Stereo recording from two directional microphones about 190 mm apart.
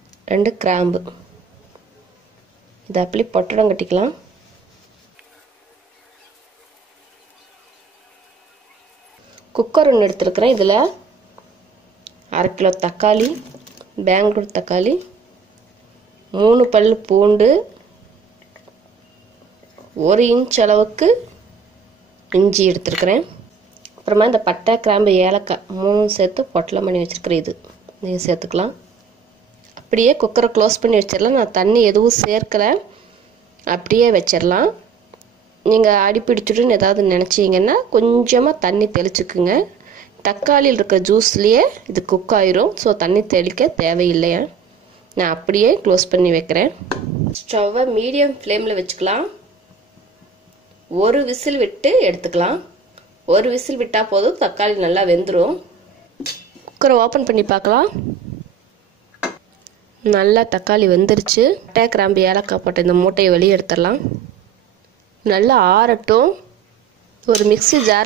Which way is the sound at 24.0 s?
25° right (ahead or behind).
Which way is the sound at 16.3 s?
25° right (ahead or behind).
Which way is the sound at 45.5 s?
45° right (ahead or behind).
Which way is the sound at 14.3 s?
40° right (ahead or behind).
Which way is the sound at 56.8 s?
50° right (ahead or behind).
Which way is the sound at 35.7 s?
45° right (ahead or behind).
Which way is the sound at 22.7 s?
40° right (ahead or behind).